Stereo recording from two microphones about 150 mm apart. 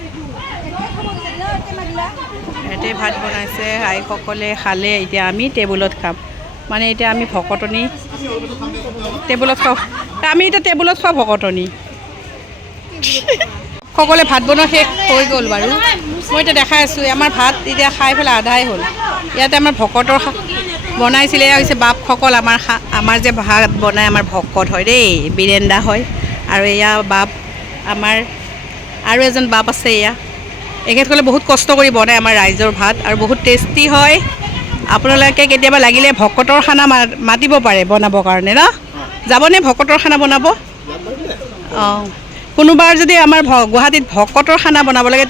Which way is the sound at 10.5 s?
25° right (ahead or behind).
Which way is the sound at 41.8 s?
5° right (ahead or behind).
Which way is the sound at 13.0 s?
20° right (ahead or behind).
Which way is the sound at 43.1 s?
10° left (ahead or behind).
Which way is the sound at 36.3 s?
10° left (ahead or behind).